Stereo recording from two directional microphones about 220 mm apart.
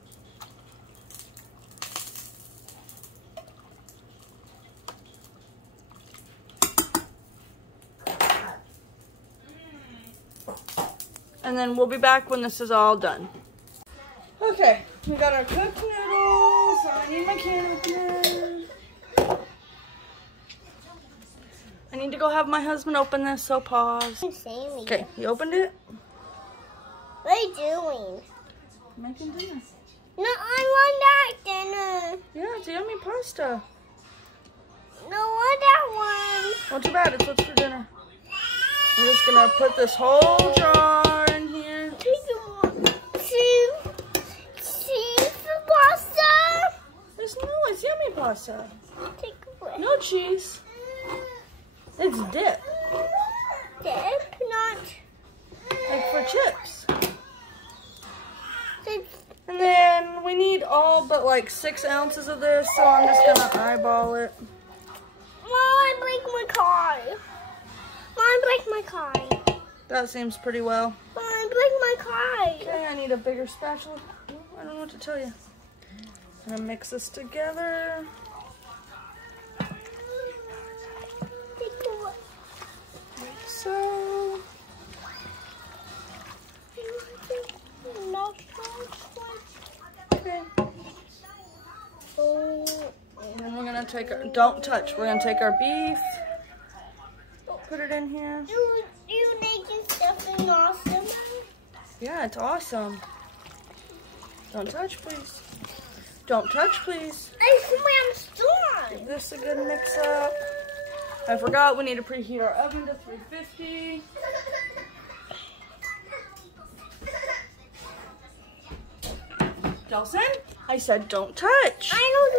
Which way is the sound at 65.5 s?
5° left (ahead or behind).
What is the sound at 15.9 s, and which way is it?
Dog, 30° right (ahead or behind).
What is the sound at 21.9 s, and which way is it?
A child's voice, 5° left (ahead or behind).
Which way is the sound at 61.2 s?
10° left (ahead or behind).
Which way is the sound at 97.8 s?
15° right (ahead or behind).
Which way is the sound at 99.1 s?
40° left (ahead or behind).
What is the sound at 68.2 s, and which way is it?
Speech, 5° left (ahead or behind).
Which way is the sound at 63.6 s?
10° right (ahead or behind).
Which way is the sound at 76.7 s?
10° left (ahead or behind).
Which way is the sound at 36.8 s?
10° right (ahead or behind).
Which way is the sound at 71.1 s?
15° left (ahead or behind).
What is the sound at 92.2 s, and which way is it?
Child singing, 70° left (ahead or behind).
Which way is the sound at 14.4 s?
25° right (ahead or behind).